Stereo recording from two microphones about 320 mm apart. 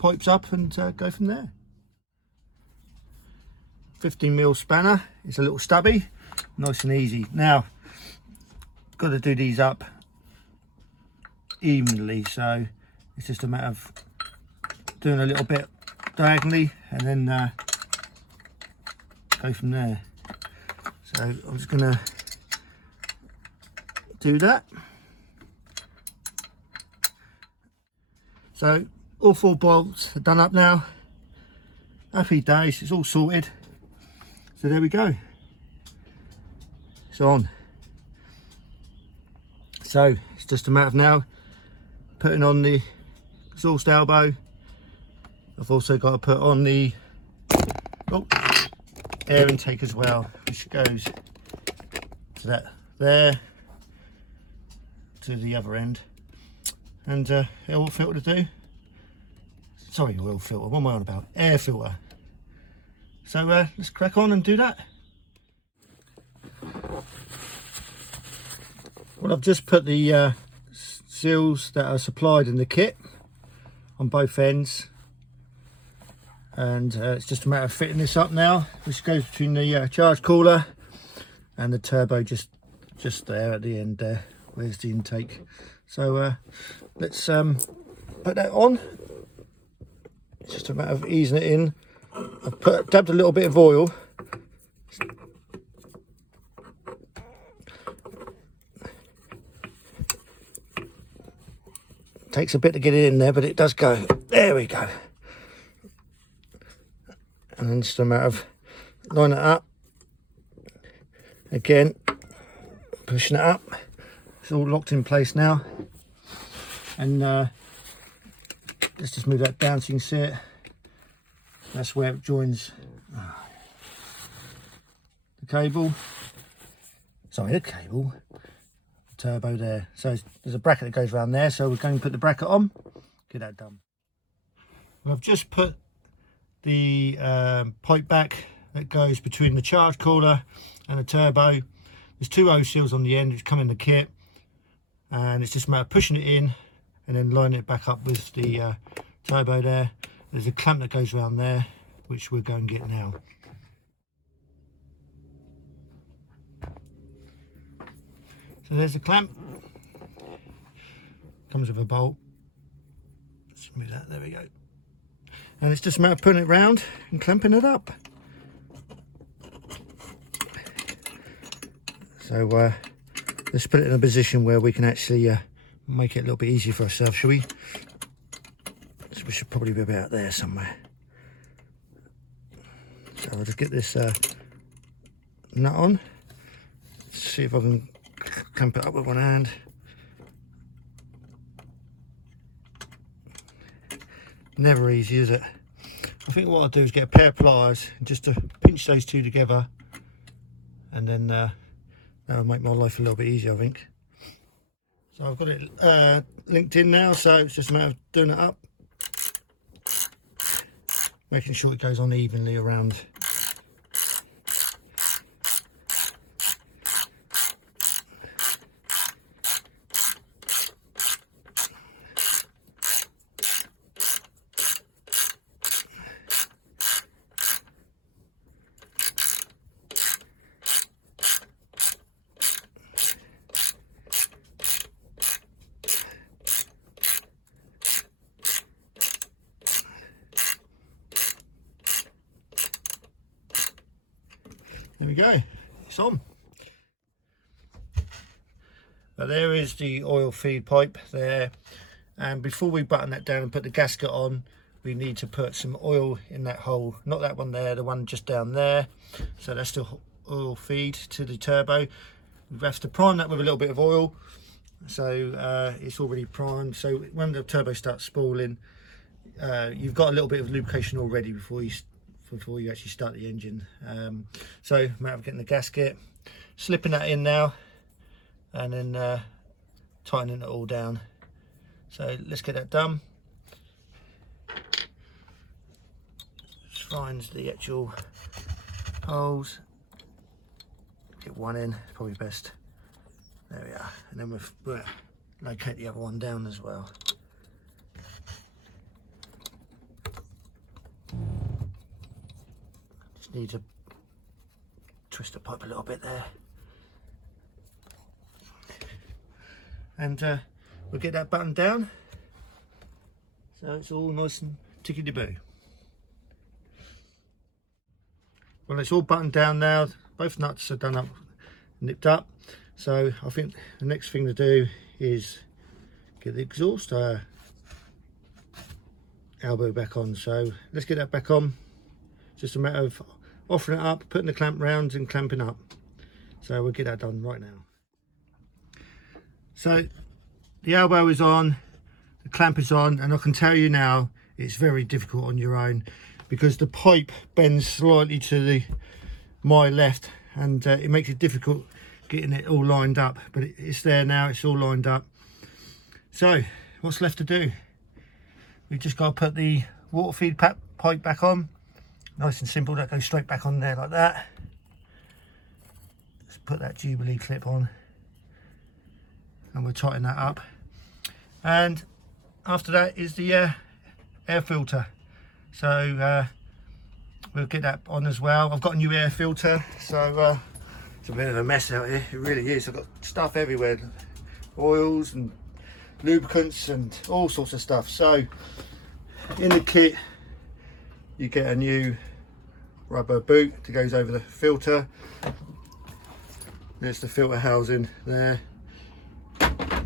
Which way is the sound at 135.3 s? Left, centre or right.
Left.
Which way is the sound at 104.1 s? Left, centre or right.
Centre.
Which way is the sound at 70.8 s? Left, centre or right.
Centre.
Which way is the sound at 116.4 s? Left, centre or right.
Centre.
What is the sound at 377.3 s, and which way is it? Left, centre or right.
Speech, centre.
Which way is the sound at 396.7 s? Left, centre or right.
Centre.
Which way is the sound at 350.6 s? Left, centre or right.
Centre.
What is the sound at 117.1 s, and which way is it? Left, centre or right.
Speech, centre.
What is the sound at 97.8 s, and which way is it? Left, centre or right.
Patter, centre.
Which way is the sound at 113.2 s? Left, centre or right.
Centre.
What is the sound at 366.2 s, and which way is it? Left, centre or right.
Speech, centre.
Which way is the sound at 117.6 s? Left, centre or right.
Centre.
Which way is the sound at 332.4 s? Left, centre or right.
Centre.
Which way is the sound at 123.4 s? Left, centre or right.
Centre.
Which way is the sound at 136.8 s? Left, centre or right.
Left.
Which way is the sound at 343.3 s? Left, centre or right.
Centre.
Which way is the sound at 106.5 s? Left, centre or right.
Centre.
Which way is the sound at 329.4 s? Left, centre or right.
Centre.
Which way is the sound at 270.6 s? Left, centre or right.
Centre.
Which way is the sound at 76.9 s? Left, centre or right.
Centre.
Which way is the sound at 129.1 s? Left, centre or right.
Centre.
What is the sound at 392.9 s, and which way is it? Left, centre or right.
Speech, centre.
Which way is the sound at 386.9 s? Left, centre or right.
Centre.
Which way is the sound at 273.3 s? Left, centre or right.
Centre.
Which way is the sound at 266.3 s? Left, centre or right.
Right.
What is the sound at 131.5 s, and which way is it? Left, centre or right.
Speech, centre.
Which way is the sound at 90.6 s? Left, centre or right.
Centre.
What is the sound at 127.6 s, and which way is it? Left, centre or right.
Speech, centre.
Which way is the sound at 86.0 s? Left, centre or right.
Centre.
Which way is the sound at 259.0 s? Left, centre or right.
Centre.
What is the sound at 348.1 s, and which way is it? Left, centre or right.
Speech, centre.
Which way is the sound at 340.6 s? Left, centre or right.
Centre.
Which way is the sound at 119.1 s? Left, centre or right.
Centre.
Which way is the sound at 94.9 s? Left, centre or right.
Centre.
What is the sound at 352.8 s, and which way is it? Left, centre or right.
Speech, centre.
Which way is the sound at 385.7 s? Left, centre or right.
Centre.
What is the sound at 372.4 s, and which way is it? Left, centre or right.
Speech, centre.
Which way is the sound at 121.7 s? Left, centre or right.
Centre.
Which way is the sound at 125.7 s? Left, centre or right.
Centre.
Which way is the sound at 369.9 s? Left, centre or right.
Centre.